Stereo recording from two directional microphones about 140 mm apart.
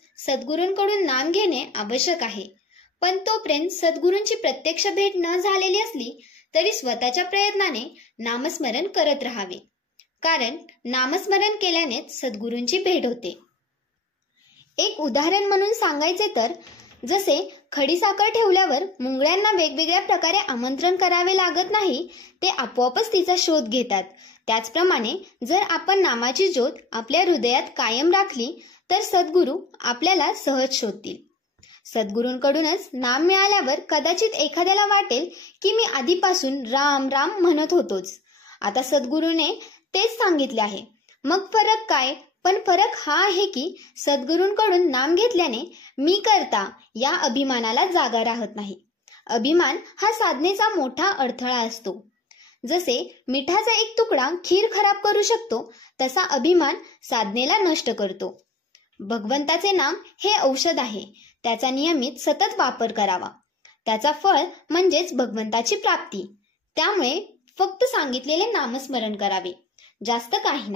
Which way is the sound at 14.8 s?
20° left (ahead or behind).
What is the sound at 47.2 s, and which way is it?
A woman's voice, 25° left (ahead or behind).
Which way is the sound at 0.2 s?
45° left (ahead or behind).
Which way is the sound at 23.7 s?
35° left (ahead or behind).